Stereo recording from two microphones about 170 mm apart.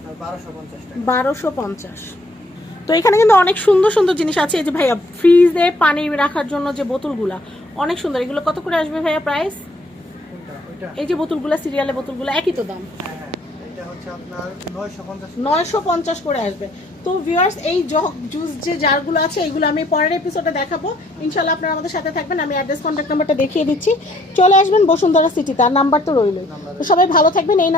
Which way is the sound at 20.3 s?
60° left (ahead or behind).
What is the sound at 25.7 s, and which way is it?
A woman's voice, 35° left (ahead or behind).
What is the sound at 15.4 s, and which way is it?
A woman's voice, 40° left (ahead or behind).